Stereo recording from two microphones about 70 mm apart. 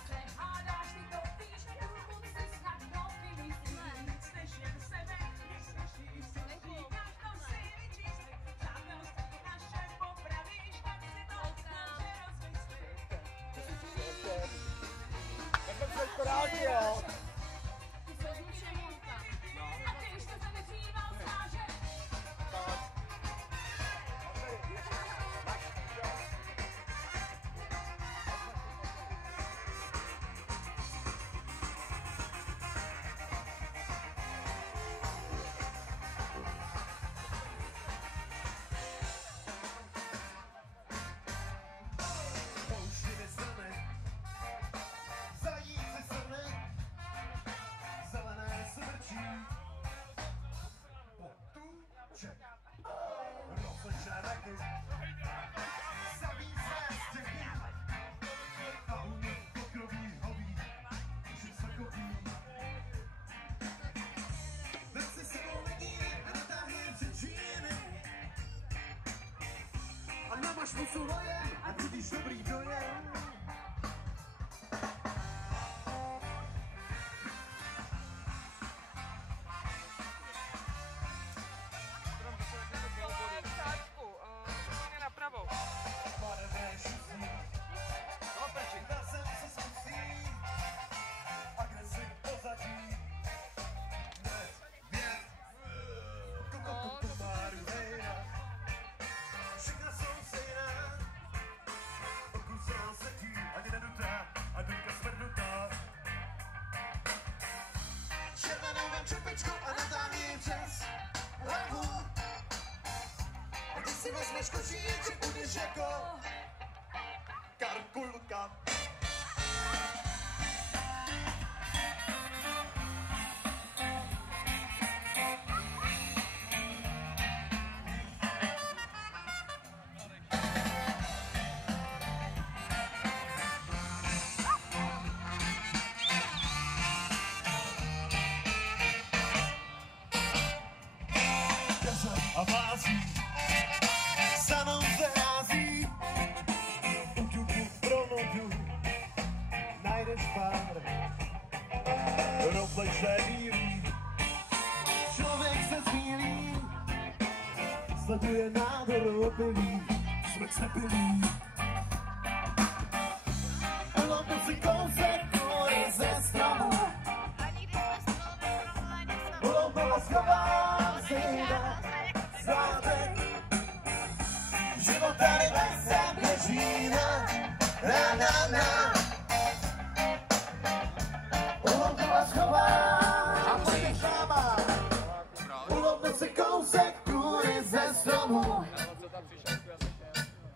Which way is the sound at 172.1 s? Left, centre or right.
Right.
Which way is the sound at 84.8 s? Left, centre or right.
Centre.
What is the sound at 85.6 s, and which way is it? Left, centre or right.
Music, right.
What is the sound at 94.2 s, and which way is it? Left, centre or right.
Music, right.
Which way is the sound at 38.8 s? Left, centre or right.
Centre.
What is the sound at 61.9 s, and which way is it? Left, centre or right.
Music, right.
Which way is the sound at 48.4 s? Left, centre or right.
Right.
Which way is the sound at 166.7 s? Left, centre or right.
Right.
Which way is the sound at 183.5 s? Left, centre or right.
Right.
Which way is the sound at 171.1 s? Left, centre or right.
Centre.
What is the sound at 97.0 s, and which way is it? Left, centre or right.
Music, right.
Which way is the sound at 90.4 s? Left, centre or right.
Right.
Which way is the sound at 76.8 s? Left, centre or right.
Right.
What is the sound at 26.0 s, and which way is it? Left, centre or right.
Music, right.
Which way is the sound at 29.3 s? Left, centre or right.
Right.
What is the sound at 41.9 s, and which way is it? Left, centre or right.
Music, centre.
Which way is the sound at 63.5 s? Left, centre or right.
Right.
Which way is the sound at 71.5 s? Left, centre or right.
Right.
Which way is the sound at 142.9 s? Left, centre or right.
Centre.